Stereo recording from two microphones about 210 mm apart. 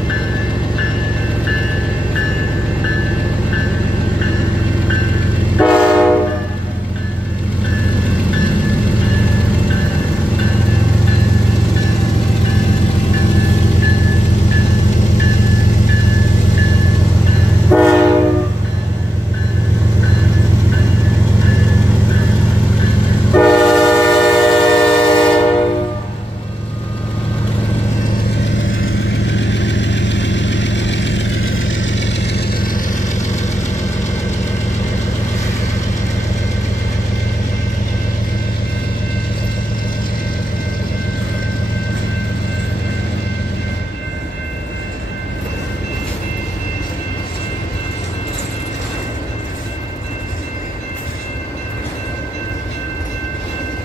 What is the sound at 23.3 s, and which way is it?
Train, centre (ahead or behind).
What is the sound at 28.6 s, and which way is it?
Vehicle, 65° left (ahead or behind).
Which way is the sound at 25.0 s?
20° left (ahead or behind).